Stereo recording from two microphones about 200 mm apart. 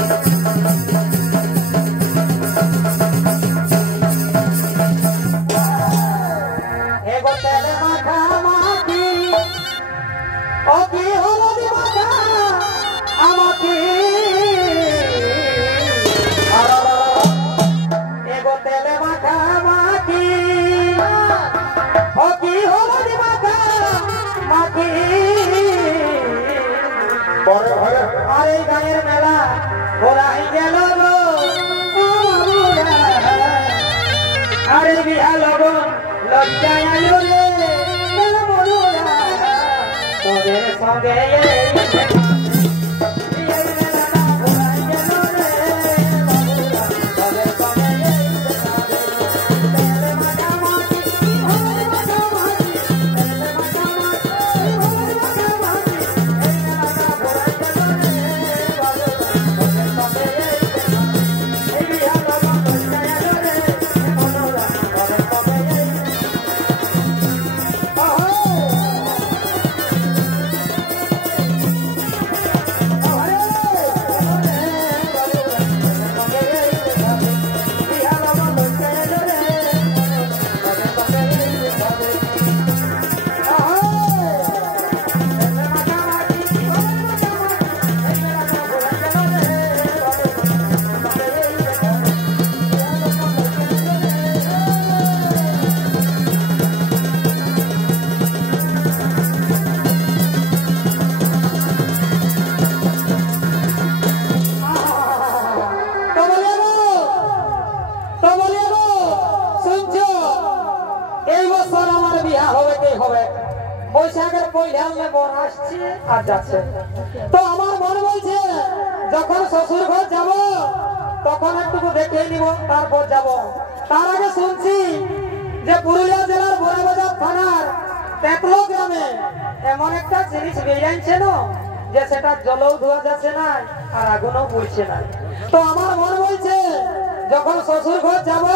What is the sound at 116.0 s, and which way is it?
Speech, 30° left (ahead or behind).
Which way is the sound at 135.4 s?
30° left (ahead or behind).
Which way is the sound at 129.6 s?
30° left (ahead or behind).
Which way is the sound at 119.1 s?
30° left (ahead or behind).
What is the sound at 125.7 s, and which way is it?
Speech, 30° left (ahead or behind).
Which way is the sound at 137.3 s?
30° left (ahead or behind).